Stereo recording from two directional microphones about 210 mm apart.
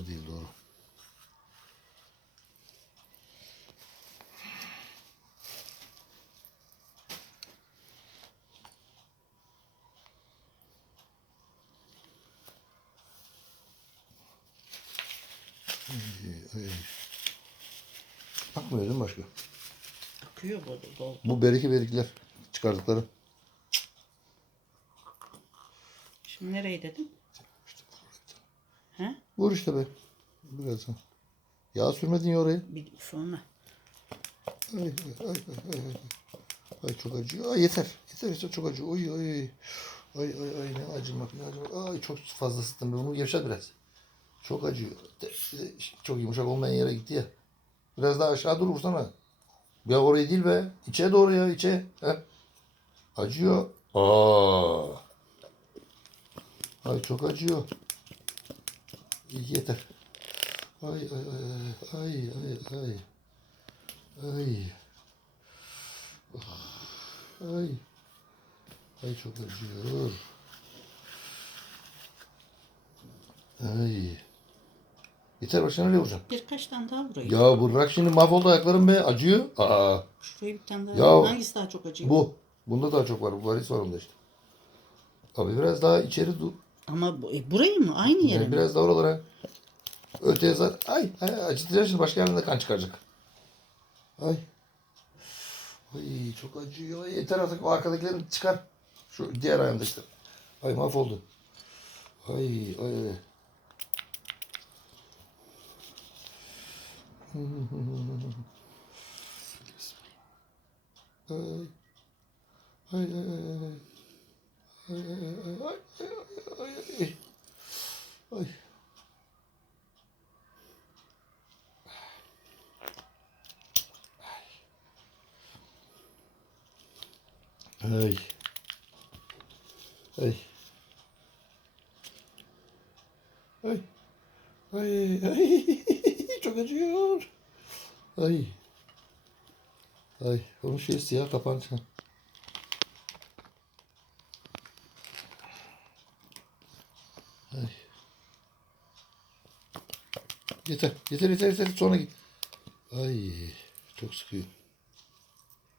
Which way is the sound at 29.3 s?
15° left (ahead or behind).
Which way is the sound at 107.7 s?
25° left (ahead or behind).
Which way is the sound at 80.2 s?
35° right (ahead or behind).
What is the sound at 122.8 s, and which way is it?
Biting, 35° left (ahead or behind).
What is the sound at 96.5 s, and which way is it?
Speech, 15° left (ahead or behind).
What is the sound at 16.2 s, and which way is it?
Speech, 20° left (ahead or behind).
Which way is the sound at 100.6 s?
30° left (ahead or behind).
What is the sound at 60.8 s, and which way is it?
Speech, 20° left (ahead or behind).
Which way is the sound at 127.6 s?
25° left (ahead or behind).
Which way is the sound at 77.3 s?
20° left (ahead or behind).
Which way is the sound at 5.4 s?
30° right (ahead or behind).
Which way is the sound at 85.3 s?
20° left (ahead or behind).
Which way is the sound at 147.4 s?
20° left (ahead or behind).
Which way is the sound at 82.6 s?
20° left (ahead or behind).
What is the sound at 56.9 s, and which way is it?
Speech, 20° left (ahead or behind).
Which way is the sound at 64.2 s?
20° left (ahead or behind).